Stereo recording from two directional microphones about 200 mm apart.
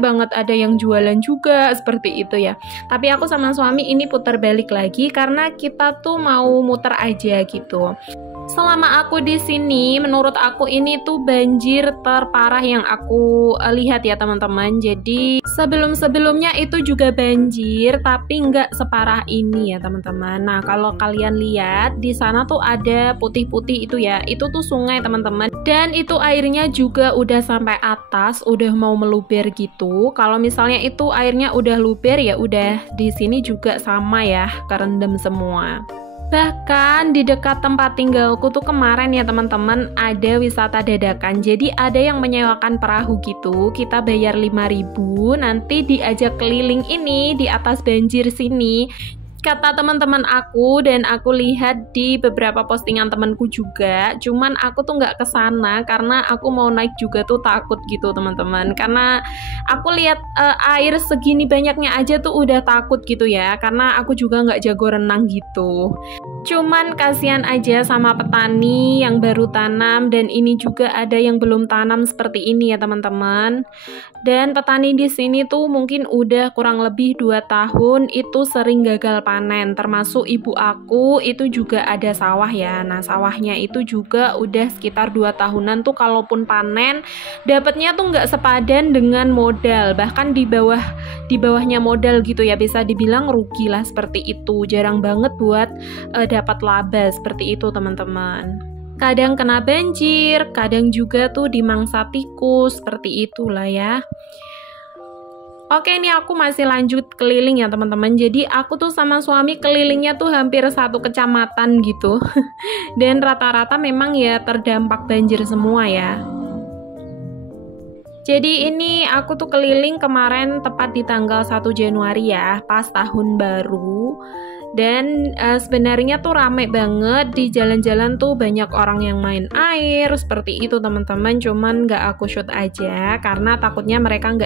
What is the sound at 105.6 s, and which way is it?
Speech, 50° right (ahead or behind).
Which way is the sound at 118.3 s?
45° right (ahead or behind).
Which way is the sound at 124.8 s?
50° right (ahead or behind).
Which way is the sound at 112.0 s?
45° right (ahead or behind).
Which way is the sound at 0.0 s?
50° right (ahead or behind).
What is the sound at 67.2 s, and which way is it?
Speech, 50° right (ahead or behind).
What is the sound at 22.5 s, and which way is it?
Speech, 50° right (ahead or behind).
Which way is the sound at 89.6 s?
50° right (ahead or behind).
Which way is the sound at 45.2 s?
50° right (ahead or behind).